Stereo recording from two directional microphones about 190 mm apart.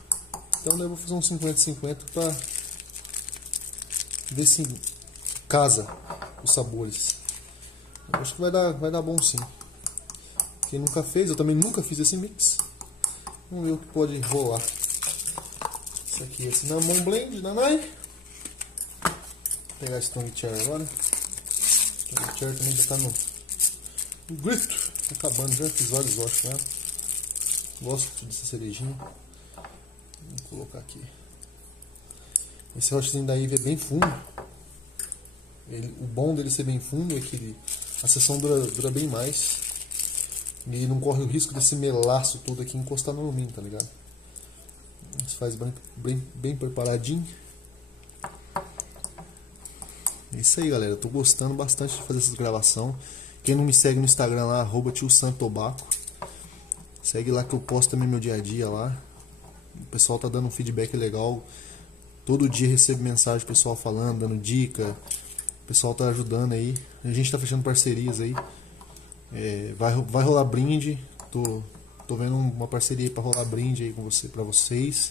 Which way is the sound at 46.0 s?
30° left (ahead or behind).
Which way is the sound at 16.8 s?
45° left (ahead or behind).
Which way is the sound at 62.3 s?
45° left (ahead or behind).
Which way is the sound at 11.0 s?
25° left (ahead or behind).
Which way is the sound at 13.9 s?
30° left (ahead or behind).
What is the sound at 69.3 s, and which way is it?
Speech, 40° left (ahead or behind).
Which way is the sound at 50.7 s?
45° left (ahead or behind).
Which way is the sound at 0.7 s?
25° left (ahead or behind).